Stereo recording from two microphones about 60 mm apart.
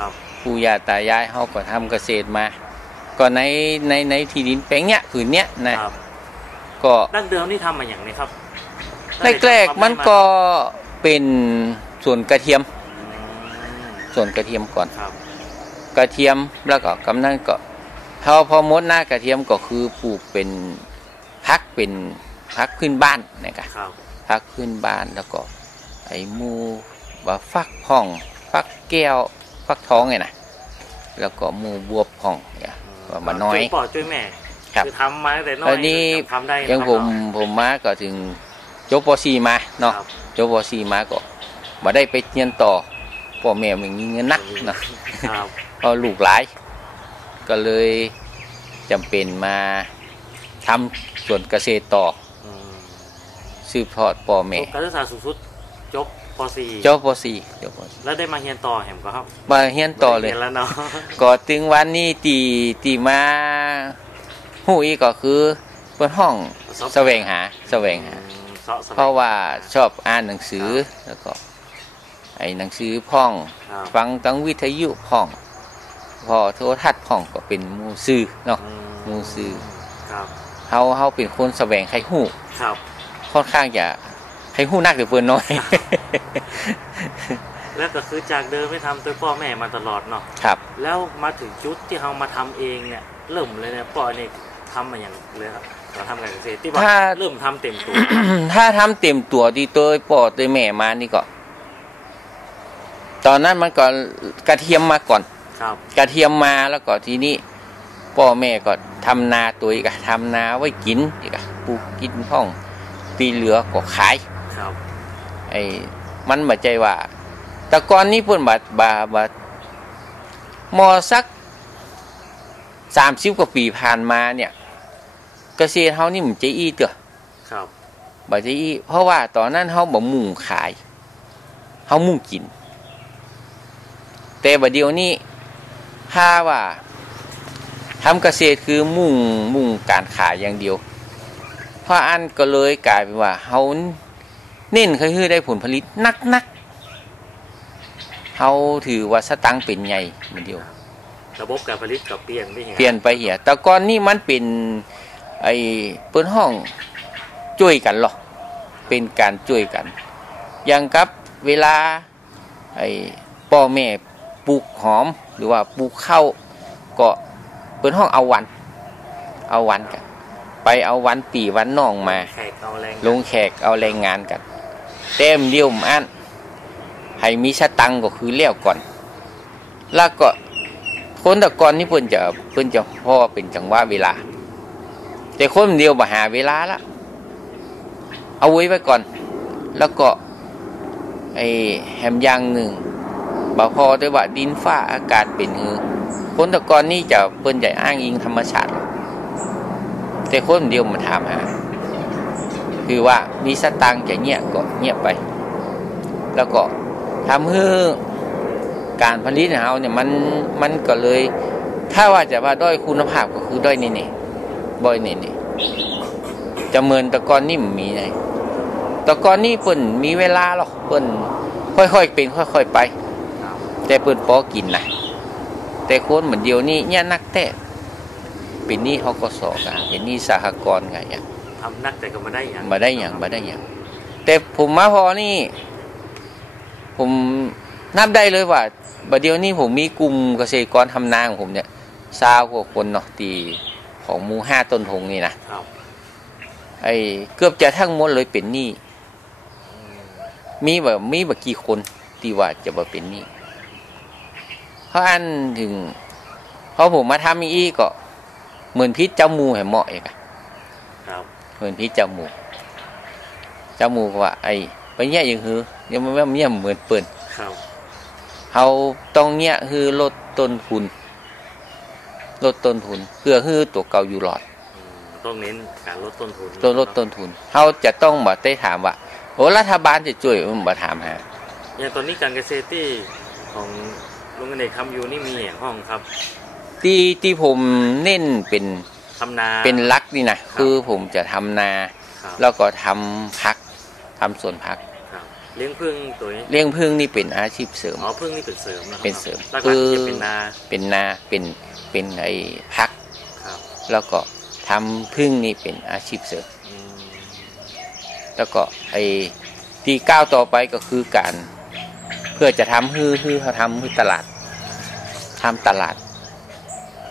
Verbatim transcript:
ปู่ย่าตายายเขาก็ทำเกษตรมาก็ในในในที่ดินแปลงเนี้ยผืนเนี้ยนะก็ดั้งเดิมนี่ทำมาอย่างนี้ครับแรกๆมันก็เป็นสวนกระเทียมสวนกระเทียมก่อนกระเทียมแล้วก็กำนันก็พอพอมดหน้ากระเทียมก็คือปลูกเป็นพักเป็นพักขึ้นบ้านนะครับพักขึ้นบ้านแล้วก็ไอ้มูว่าฟักผ่องฟักแก้วฟักท้องไงนะแล้วก็มูบวบผ่องเนี่ยมาน้อยช่วยป่อช่วยแม่คือทำมาแต่น้อยนี่ทำได้ยังผมผมมาก็ถึงโจปอซีมาเนาะโจปอซีมาก็มาได้ไปเรียนต่อพ่อแม่มันมีเงินนักนะพอลูกหลายก็เลยจำเป็นมาทำส่วนเกษตรต่อสืบทอดพ่อแม่การศึกษาสูงสุดจบปอซีจบปอซีแล้วได้มาเรียนต่อเห็นก็ครับมาเรียนต่อเลยก็ถึงวันนี้ตีตีมาหูอีก็คือเปิดห้องแสวงหาแสวงหาเพราะว่าชอบอ่านหนังสือแล้วก็ไอ้หนังสือพ่องฟังตั้งวิทยุพ่องพอโทรทัศน์พ่องก็เป็นมูซื่อเนาะมูซื่อเขาเขาเป็นคนแสวงไขหูค่อนข้างจะไขหูนักหรือเปล่าน้อยแล้วก็คือจากเดิมไม่ทำตัวพ่อแม่มาตลอดเนาะครับแล้วมาถึงจุดที่เขามาทำเองเนี่ยเริ่มเลยเนี่ยพ่อเนี่ยทำมาอย่างเลยครับเราทำการเกษตรที่ว่าเริ่มทำเต็มตัวถ้าทำเต็มตัวที่ตัวพ่อตัวแม่มานี่ก็ตอนนั้นมันก็กระเทียมมาก่อนกระเทียมมาแล้วก็ทีนี้พ่อแม่ก็ทำนาตัวอีกทำนาไว้กินอีกปลูกกินพ่องปีเหลือก็ขายไอ้มันมาใจว่าแต่ก่อนนี้เพิ่นบาดบาบาดมอสักสามสิบกว่าปีผ่านมาเนี่ยเกษตรเขานี่มันใจอี้เถอะครับบ่ใจอี้เพราะว่าตอนนั้นเขาบ่มุ่งขายเขามุ่งกินแต่บัดเดียวนี้ถ้าว่าทำเกษตรคือมุ่งมุ่งการขายอย่างเดียวเพราะอันก็เลยกลายเป็นว่าเขาเน้นคือได้ผลผลิตนักนักเขาถือว่าสตังเป็นไงเหมือนเดียวระบบการผลิตกับเปลี่ยนไปเปลี่ยนไปเหี่ยแต่ก่อนนี่มันเป็นไอ้เปิดห้องช่วยกันหรอเป็นการช่วยกันอย่างกับเวลา ไอ้พ่อแม่ปลูกหอมหรือว่าปลูกข้าวก็เปิดห้องเอาวันเอาวันกันไปเอาวันปีวันน้องมาลงแขกเอาแรงงานกันเต็มเดี่ยวอันให้มีชะตังก็คือเลี้ยวก่อนแล้วก็คนตะกอนนี่เพิ่นจะเพิ่นจะพ่อเป็นจังหวะเวลาแต่คนเดียวมาหาเวลาละเอาไว้ไว้ก่อนแล้วก็ไอ้แฮมยางหนึ่งบ่พอด้วยว่าดินฟ้าอากาศเป็นหือคนตะกอนนี่จะเพิ่นจะอ้างอิงธรรมชาติแต่คนเดียวมาถามหาคือว่ามีสตังค์จะเงียบก็เงียบไปแล้วก็ทำให้การผลิตของเราเนี่ยมันมันก็เลยถ้าว่าจะว่าด้อยคุณภาพก็คือด้อยนี่นี่บ่อยนี่นี่จำเมินตะกอนนี่มันมีไงตะกอนนี่เพิ่นมีเวลาหรอกเพิ่นค่อยๆเป็นค่อยๆไปแต่เพิ่นพอกินนะแต่คนเหมือนเดียวนี่เนี่ยนักแต่เป็นนี่เขาก็สอกันเป็นนี่สหกรณ์ไงอย่างทำนักแต่ก็มาได้อย่างมาได้อย่างมาได้อย่างแต่ผมมาพอนี่ผมนับได้เลยว่าบัดเดียวนี้ผมมีกลุ่มเกษตรกรทำนาของผมเนี่ยซาวกว่าคนเนาะตีของมูห้าต้นหงนี่นะไอ้เกือบจะทั้งหมดเลยเป็นหนี้มีแบบมีแบบกี่คนตีว่าจะมาเป็นหนี้เพราะอันถึงเพราะผมมาทำอีกก็เหมือนพิษเจ้ามูแห่เหมาะเองอะเหมือนพิษเจ้ามูเจ้ามูว่าไอ้ไปเงี้ยอย่างหือยังไม่ไม่เนี่ยเหมือนเปิ่นเขาต้องเงี้ยคือลดต้นทุนลดต้นทุนเพื่อให้ตัวเก่าอยู่หลอดต้องเน้นการลดต้นทุนต้องลดต้นทุนเขาจะต้องมาได้ถามว่าโอ้รัฐบาลจะช่วยมาถามหาอย่างตอนนี้การเกษตรที่ของลุงอเนกทำอยู่นี่มีอย่างห้องครับที่ที่ผมเน้นเป็นทำนาเป็นลักนี่นะคือผมจะทำนาแล้วก็ทำพักทำสวนพักเลี้ยงพึ่งตัวนี้เลี้ยงพึ่งนี่เป็นอาชีพเสริมอ๋อพึ่งนี่เป็นเสริมนะเป็นเสริมคือเป็นนาเป็นนาเป็นเป็นไอ้พักแล้วก็ทำพึ่งนี่เป็นอาชีพเสริมแล้วก็ไอ้ที่ก้าวต่อไปก็คือการเพื่อจะทำฮือฮือเขาทำฮือตลาดทำตลาด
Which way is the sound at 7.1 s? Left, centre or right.
Left.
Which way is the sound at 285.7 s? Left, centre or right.
Left.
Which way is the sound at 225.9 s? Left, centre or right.
Centre.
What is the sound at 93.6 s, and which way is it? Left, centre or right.
Speech, centre.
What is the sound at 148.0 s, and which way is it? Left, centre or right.
Speech, centre.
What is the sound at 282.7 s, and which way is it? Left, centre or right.
Speech, left.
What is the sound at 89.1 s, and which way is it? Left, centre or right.
Speech, centre.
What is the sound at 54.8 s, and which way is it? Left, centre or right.
Speech, left.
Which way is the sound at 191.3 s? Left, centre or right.
Centre.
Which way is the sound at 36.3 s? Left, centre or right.
Centre.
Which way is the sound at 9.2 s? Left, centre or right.
Centre.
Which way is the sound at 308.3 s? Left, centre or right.
Centre.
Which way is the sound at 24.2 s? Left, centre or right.
Centre.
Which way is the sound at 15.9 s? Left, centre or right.
Centre.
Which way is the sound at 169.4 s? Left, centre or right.
Centre.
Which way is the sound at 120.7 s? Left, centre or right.
Centre.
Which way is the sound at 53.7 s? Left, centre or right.
Centre.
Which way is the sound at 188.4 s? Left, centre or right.
Centre.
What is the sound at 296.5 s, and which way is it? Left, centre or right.
Speech, centre.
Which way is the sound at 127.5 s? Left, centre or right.
Centre.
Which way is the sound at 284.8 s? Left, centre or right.
Centre.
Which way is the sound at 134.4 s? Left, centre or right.
Centre.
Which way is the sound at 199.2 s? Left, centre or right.
Centre.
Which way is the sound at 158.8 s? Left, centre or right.
Centre.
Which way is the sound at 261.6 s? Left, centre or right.
Centre.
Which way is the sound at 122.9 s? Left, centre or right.
Centre.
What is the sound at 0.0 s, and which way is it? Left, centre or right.
Speech, centre.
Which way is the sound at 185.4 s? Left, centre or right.
Centre.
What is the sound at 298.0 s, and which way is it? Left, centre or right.
Speech, left.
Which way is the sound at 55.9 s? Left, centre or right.
Centre.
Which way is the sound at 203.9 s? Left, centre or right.
Centre.